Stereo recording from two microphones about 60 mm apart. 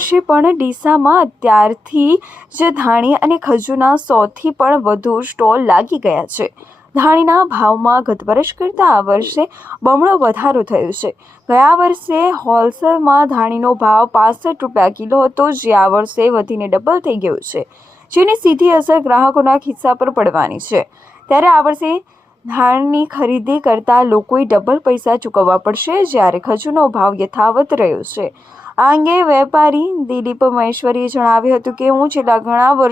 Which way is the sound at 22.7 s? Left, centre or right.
Right.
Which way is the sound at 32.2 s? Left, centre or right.
Right.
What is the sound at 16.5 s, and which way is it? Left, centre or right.
A woman's voice, right.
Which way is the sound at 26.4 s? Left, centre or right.
Right.